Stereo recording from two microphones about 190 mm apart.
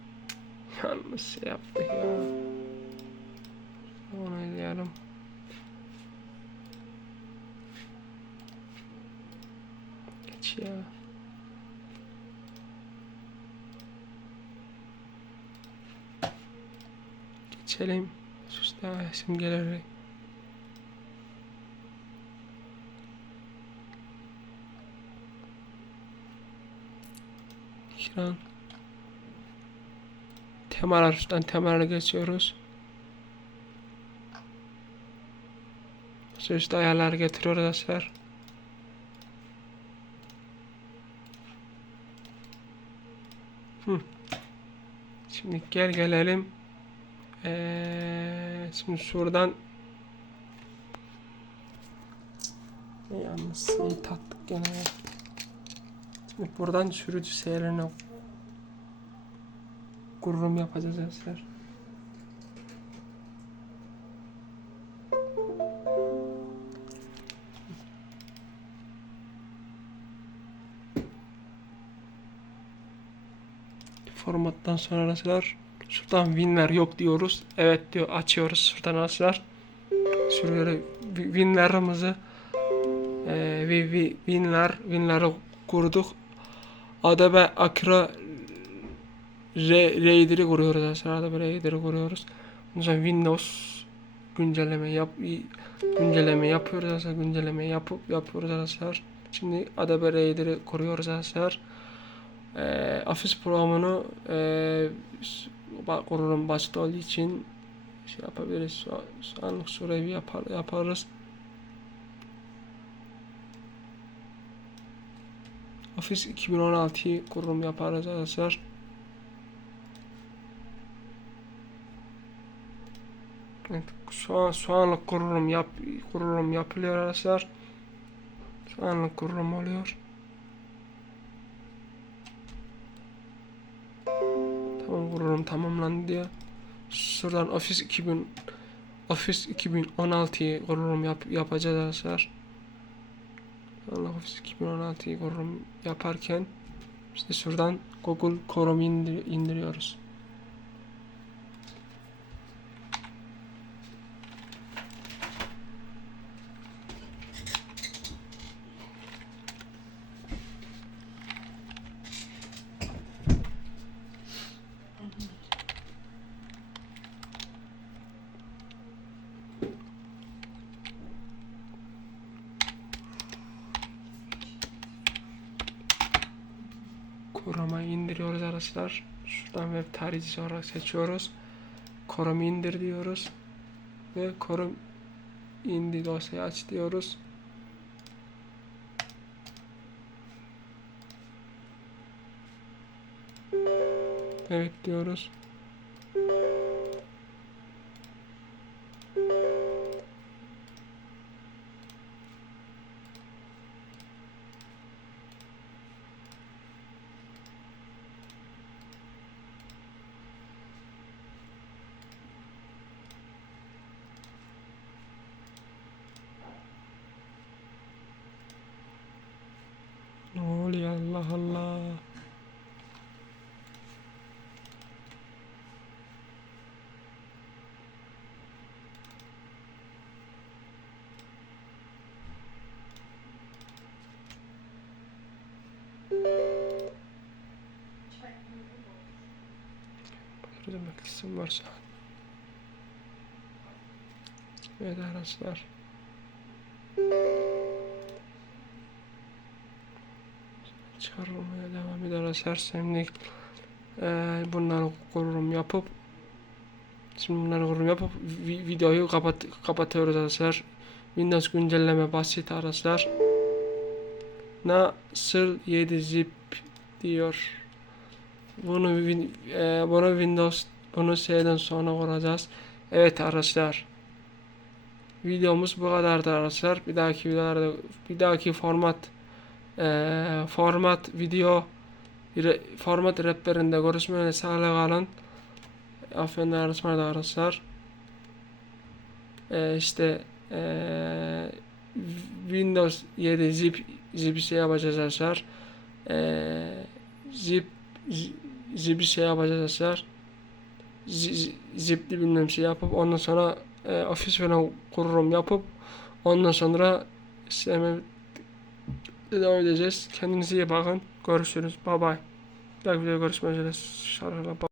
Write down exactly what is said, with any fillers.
Yanlış şey yaptık ya. Onaylayalım. Geç ya. Geçelim. Şurada simgeleri. Ekran. Temalar üstten temalara geçiyoruz. Üstte ayarlar getiriyoruz arkadaşlar. Hı. Şimdi gel gelelim. Ee, şimdi şuradan yalnız iyi tattık gene. Şimdi buradan sürücü seyirlerine kurum yapacağız arkadaşlar. Formattan sonra arkadaşlar şuradan winler yok diyoruz. Evet diyor, açıyoruz şuradan arkadaşlar. Şuraya winlerimizi e, winler winleri kurduk. Adobe Acro Raider'i kuruyoruz arkadaşlar. Adobe Raider'i kuruyoruz. Bundan sonra Windows güncelleme yap güncelleme yapıyoruz arkadaşlar. Güncelleme yapıp yapıyoruz arkadaşlar. Şimdi Adobe Raider'i kuruyoruz arkadaşlar. E, Office programını e, kururum basit olduğu için şey yapabiliriz. Şu, şu anlık şurayı yapar, yaparız. Office iki bin on altı'yı kurum yaparız arkadaşlar. Evet, şu an şu anlık kururum yap kururum yapılıyor arkadaşlar. Şu anlık kururum oluyor. Tamam, kururum tamamlandı diyor. Şuradan Office iki bin Office iki bin on altı'yı kururum yap yapacağız arkadaşlar. Allah Office iki bin on altı'yı kururum yaparken işte şuradan Google Chrome'u indir indiriyoruz. Koramayı indiriyoruz arkadaşlar. Şuradan web tarayıcısı olarak seçiyoruz. Chrome'u indir diyoruz. Ve Chrome indi dosyayı aç diyoruz. Evet diyoruz. Ne oluyor Allah Allah. Demek isim varsa. Evet arkadaşlar. Çıkarılmaya devam ederiz her semlik. Ee, bunları kurum yapıp şimdi bunları kurum yapıp videoyu kapat kapatıyoruz arkadaşlar. Windows güncelleme basit arkadaşlar. Nasıl yedi zip diyor. Bunu e, bunu Windows bunu S'den sonra kuracağız. Evet arkadaşlar. Videomuz bu kadardı arkadaşlar. Bir dahaki videolarda bir dahaki format e, format video format rehberinde görüşmeye sağlık alın. Aferin arkadaşlar. E, işte e, Windows yedi zip zip şey yapacağız arkadaşlar. E, zip zip şey yapacağız arkadaşlar. Zipli bilmem şey yapıp ondan sonra e, ofis falan kururum yapıp ondan sonra işte devam edeceğiz. Kendinize iyi bakın. Görüşürüz. Bye bye. Bir dakika görüşmek üzere.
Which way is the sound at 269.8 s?
30° left (ahead or behind).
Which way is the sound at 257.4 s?
25° left (ahead or behind).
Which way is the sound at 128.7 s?
10° left (ahead or behind).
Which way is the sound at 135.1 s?
15° left (ahead or behind).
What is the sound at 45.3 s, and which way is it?
Speech, 15° left (ahead or behind).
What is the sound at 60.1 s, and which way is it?
Speech, 15° right (ahead or behind).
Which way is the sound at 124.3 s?
5° left (ahead or behind).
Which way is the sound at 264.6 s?
25° left (ahead or behind).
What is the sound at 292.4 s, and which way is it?
Speech, 25° left (ahead or behind).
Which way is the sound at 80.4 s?
15° left (ahead or behind).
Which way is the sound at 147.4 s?
25° left (ahead or behind).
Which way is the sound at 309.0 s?
20° left (ahead or behind).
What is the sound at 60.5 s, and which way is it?
Speech, 30° right (ahead or behind).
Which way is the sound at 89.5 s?
30° left (ahead or behind).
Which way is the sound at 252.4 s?
15° left (ahead or behind).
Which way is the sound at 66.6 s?
15° right (ahead or behind).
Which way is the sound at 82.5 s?
45° right (ahead or behind).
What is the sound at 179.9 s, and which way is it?
Speech, 10° left (ahead or behind).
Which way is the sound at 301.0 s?
30° left (ahead or behind).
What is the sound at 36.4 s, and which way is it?
Speech, 20° left (ahead or behind).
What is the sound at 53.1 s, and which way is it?
Speech, 35° right (ahead or behind).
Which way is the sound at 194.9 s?
30° left (ahead or behind).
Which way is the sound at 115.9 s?
35° left (ahead or behind).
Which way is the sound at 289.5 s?
25° left (ahead or behind).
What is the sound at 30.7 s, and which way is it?
Speech, 25° left (ahead or behind).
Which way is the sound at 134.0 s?
45° right (ahead or behind).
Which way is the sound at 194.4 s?
25° left (ahead or behind).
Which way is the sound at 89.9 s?
30° left (ahead or behind).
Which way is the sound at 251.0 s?
30° left (ahead or behind).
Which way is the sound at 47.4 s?
20° left (ahead or behind).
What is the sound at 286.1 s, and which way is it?
Speech, 30° left (ahead or behind).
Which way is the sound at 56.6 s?
10° right (ahead or behind).